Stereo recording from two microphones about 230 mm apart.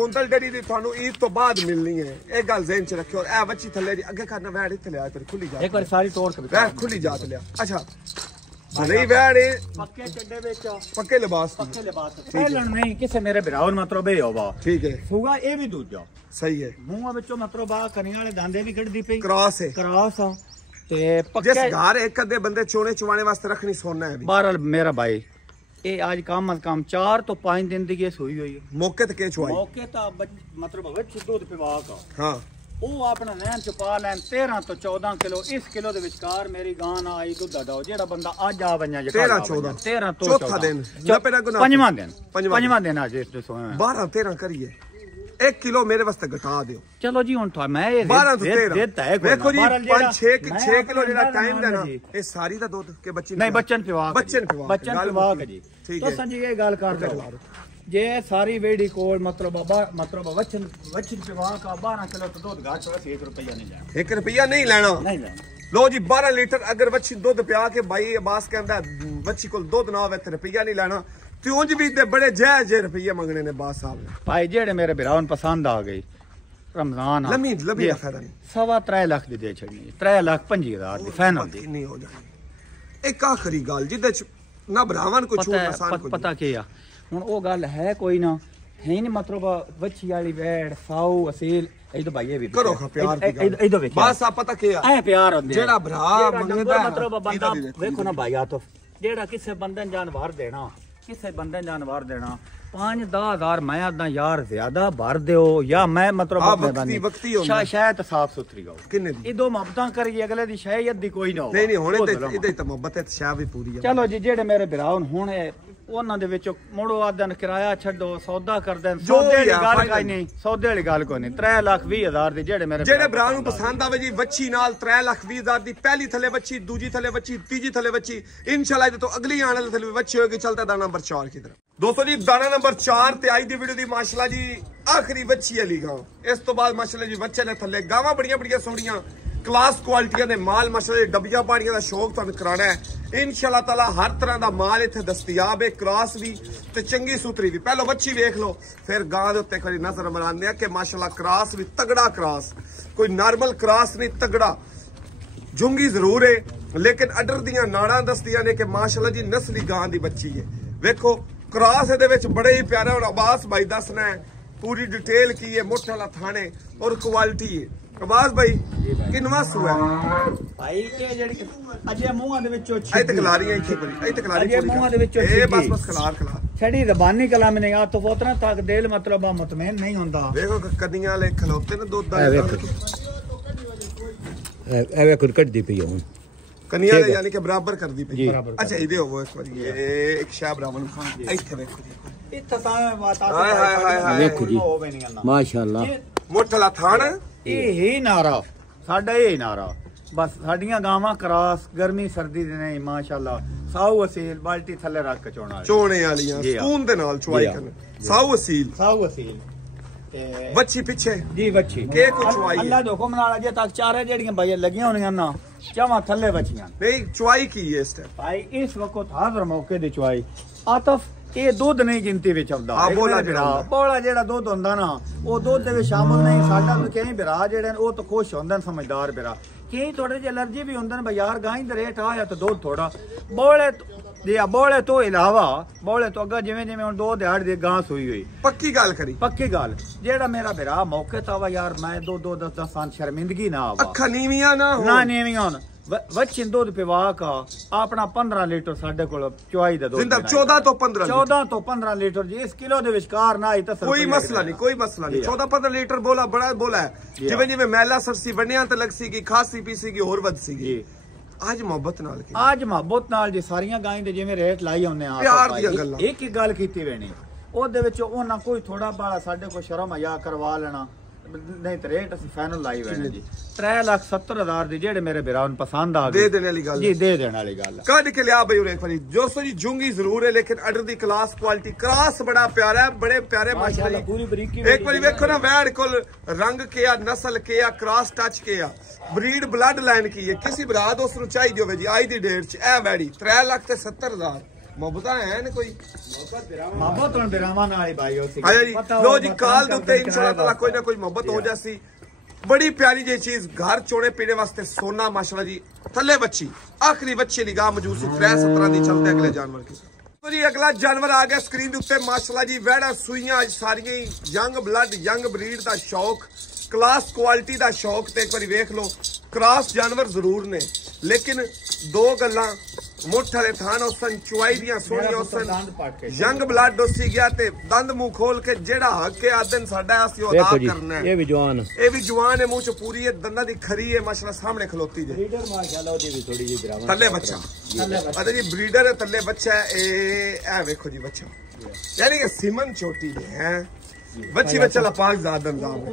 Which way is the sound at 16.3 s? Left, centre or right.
Centre.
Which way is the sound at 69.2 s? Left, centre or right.
Centre.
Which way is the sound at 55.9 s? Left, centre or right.
Centre.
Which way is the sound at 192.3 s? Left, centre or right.
Right.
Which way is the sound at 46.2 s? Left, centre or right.
Centre.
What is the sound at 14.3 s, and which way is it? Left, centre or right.
Speech, centre.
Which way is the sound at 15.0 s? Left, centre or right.
Right.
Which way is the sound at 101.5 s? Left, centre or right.
Centre.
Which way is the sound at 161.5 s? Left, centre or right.
Centre.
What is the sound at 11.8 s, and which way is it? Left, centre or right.
Speech, right.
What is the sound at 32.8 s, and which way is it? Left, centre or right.
Speech, left.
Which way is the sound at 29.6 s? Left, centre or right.
Left.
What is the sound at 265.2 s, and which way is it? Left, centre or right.
Speech, centre.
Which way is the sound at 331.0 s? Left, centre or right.
Right.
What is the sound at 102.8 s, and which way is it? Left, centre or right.
Speech, centre.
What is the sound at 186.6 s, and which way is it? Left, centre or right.
A man's voice, centre.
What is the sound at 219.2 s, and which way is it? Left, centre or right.
Speech, centre.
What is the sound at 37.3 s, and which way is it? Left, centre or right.
Speech, centre.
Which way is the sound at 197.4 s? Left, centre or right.
Right.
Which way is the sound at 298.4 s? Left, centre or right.
Centre.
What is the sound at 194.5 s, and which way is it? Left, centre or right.
Speech, right.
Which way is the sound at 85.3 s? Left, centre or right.
Centre.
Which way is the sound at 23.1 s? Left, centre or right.
Centre.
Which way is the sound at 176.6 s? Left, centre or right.
Right.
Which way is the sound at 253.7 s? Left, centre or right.
Centre.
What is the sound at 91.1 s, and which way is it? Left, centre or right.
A man's voice, centre.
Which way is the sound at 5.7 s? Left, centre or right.
Left.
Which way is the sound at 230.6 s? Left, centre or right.
Centre.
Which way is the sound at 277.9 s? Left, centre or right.
Centre.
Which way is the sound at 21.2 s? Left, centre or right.
Centre.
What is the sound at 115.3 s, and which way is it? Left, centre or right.
A man's voice, centre.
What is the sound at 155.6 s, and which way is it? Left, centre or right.
A man's voice, centre.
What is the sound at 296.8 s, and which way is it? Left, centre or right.
A man's voice, right.